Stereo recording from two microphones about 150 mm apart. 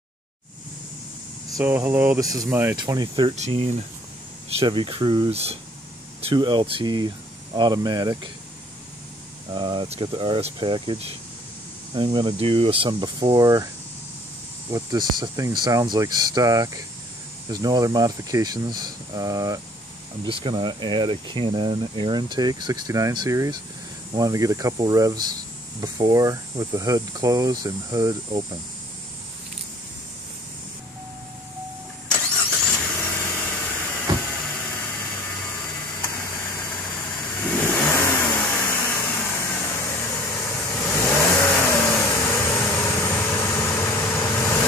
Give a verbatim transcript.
So hello, this is my twenty thirteen Chevy Cruze two L T automatic. Uh, it's got the R S package. I'm going to do some before what this thing sounds like stock. There's no other modifications. Uh, I'm just going to add a K and N air intake sixty-nine series. I wanted to get a couple revs before with the hood closed and hood open.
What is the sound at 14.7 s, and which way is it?
Speech, 25° right (ahead or behind).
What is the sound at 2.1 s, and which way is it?
Speech, 25° right (ahead or behind).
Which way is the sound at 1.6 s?
15° right (ahead or behind).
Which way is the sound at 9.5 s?
30° right (ahead or behind).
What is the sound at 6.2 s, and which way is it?
Speech, 30° right (ahead or behind).